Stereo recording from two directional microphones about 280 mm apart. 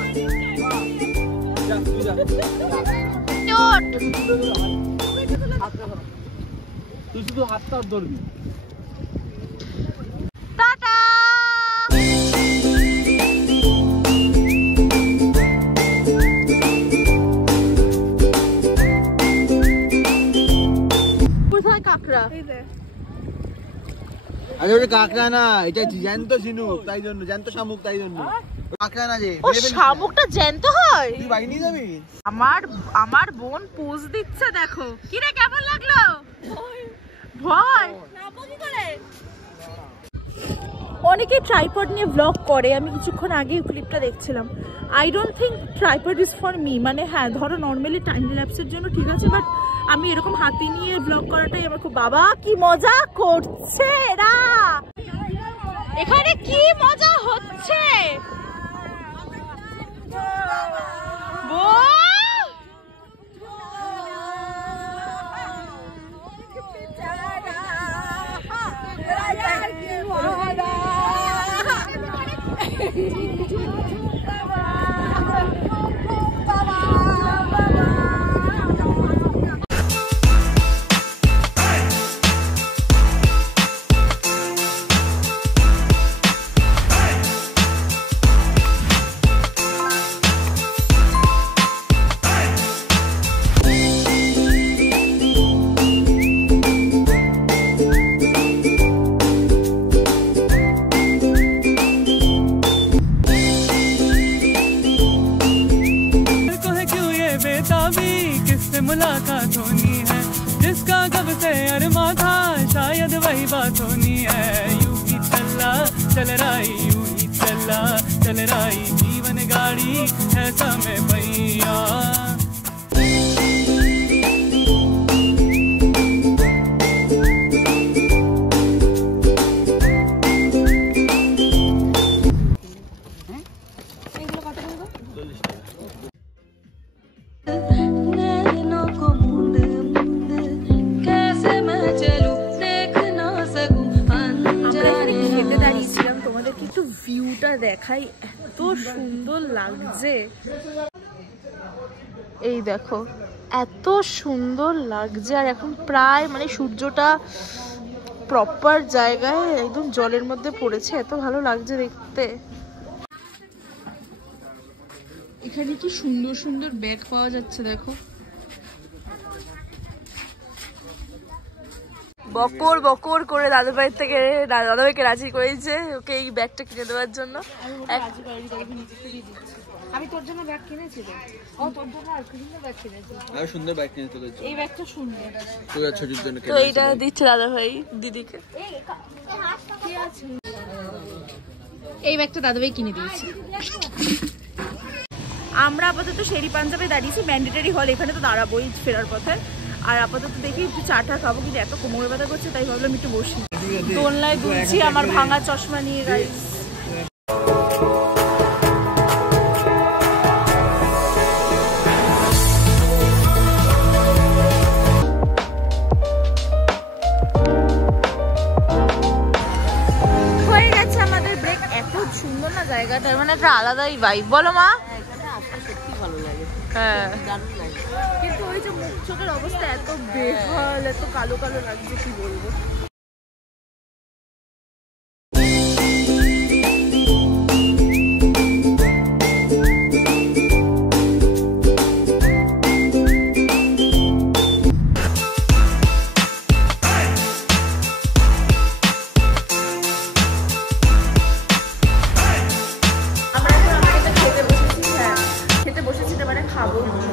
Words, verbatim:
তুই শুধু হাতটা ধরবি। টাটা। কোথায় কাকড়া? আরে ওটা কাকড়া না, এটা জ্যান্ত ঝিনুক, তাই জন্য জ্যান্ত শামুক, তাই জন্য কাকড়া না। যে ও শামুকটা জ্যান্ত হয়। তুই বাইরে নিয়ে যাবি? আমার আমার বোন পোজ দিচ্ছে, দেখো। কি রে, কেমন লাগলো? ভয় নামো কি করে? অনেকে ট্রাইপড নিয়ে ব্লগ করে, আমি কিছুক্ষণ আগে ক্লিপটা দেখছিলাম। I don't think tripod is for me. মানে হ্যাঁ, ধরো নর্মালি টাইম ল্যাপসের জন্য ঠিক আছে, বাট আমি এরকম হাতে নিয়ে ব্লগ করাটাই আমার খুব। বাবা কি মজা করছে এরা, এখানে কি মজা হচ্ছে। मुलाकात होनी है, जिसका कब से अरमा था शायद वही बात होनी है। यूं ही चला चल रही, यूं ही चला चल रही जीवन गाड़ी है समय भैया। ভিউটা দেখাই, এত সুন্দর লাগছে। এই দেখো এত সুন্দর লাগছে, আর এখন প্রায় মানে সূর্যটা প্রপার জায়গায় একদম জলের মধ্যে পড়েছে, এত ভালো লাগছে দেখতে। এখানে কি সুন্দর সুন্দর ব্যাগ পাওয়া যাচ্ছে, দেখো। বকর বকর করে দাদু ভাইয়ের থেকে দাদু ভাইকে রাজি করেছে ওকে এই ব্যাগটা কিনে দেওয়ার জন্য। আমি তোর জন্য ব্যাগ কিনেছি, ও তোর জন্য আর সুন্দর ব্যাগ কিনেছি, আর সুন্দর ব্যাগ কিনেছি তোর জন্য। এই ব্যাগটা সুন্দর, তোর ছোটর জন্য কিনেছি। তো এইটা দিচ্ছে দাদু ভাই দিদিকে। কি আছে? এই ব্যাগটা দাদু ভাই কিনে দিয়েছে। আমরা আপাতত শেরি পাঞ্জাবে দাঁড়িয়েছি, ম্যান্ডেটরি হল, এখানে তো দাঁড়াবোই ফেরার পথে। আর আপাতত দেখি একটু চাটা খাবো, কিন্তু এত কোমর ব্যথা করছে তাই ভাবলাম একটু বসি। দোলনায় দুলছি আমার ভাঙা চশমা নিয়ে। গাইস হয়ে গেছে আমাদের ব্রেক। এত সুন্দর না জায়গাটা, মানে একটা আলাদাই ভাইব। বলো মা? সত্যি ভালো লাগে, হ্যাঁ দারুণ লাগে। কিন্তু ওই যে মুখ চোখের অবস্থা এত বেহাল, এত কালো কালো লাগছে, কি বলবো।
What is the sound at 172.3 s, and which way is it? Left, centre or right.
Speech, centre.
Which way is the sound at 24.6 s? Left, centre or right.
Centre.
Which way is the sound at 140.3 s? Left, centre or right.
Centre.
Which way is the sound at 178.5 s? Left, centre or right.
Left.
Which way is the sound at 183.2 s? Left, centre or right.
Left.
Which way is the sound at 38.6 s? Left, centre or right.
Centre.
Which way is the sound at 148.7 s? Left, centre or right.
Centre.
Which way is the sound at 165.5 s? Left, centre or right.
Left.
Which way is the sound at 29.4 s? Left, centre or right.
Centre.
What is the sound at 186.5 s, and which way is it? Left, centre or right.
Speech, left.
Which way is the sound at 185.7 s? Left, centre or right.
Left.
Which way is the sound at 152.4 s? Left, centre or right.
Centre.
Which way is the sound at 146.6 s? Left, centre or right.
Centre.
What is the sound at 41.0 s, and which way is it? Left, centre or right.
Speech, centre.